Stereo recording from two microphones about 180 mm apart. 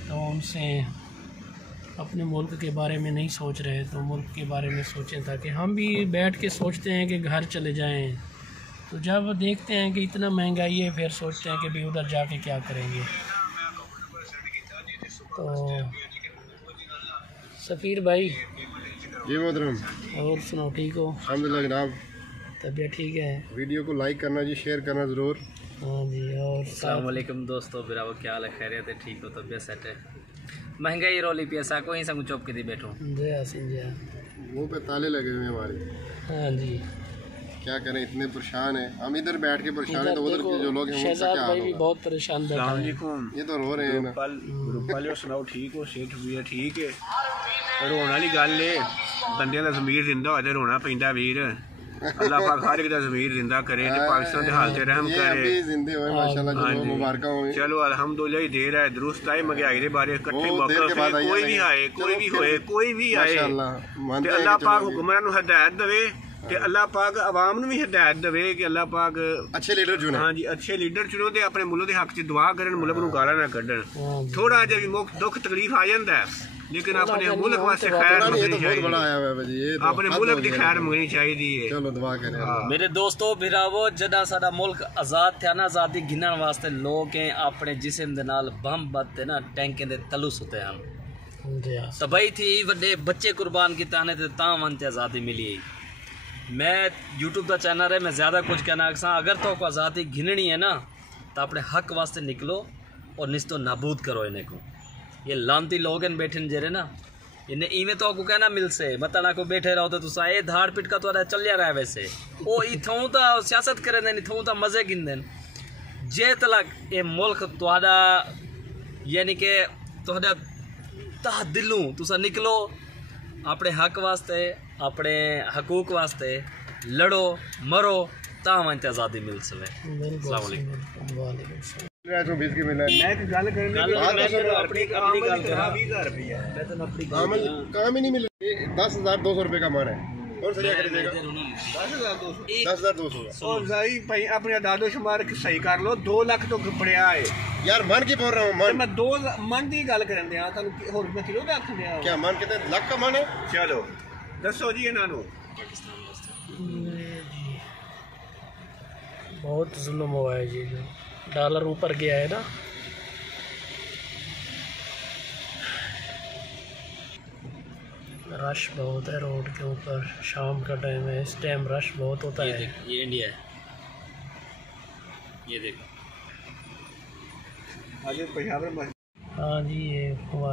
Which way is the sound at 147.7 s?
25° right (ahead or behind).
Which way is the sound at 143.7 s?
5° left (ahead or behind).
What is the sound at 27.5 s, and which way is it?
Speech, 5° right (ahead or behind).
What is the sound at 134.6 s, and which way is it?
Speech, 10° right (ahead or behind).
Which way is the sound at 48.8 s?
20° right (ahead or behind).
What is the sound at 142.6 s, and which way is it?
Speech, 25° right (ahead or behind).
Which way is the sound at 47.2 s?
15° right (ahead or behind).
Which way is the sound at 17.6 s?
30° left (ahead or behind).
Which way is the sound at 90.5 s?
20° right (ahead or behind).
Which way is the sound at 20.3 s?
40° left (ahead or behind).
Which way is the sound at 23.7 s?
10° left (ahead or behind).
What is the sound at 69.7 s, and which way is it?
A man's voice, 10° right (ahead or behind).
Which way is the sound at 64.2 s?
5° left (ahead or behind).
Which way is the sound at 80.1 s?
5° right (ahead or behind).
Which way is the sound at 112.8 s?
15° right (ahead or behind).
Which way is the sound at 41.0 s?
25° left (ahead or behind).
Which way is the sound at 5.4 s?
Centre (ahead or behind).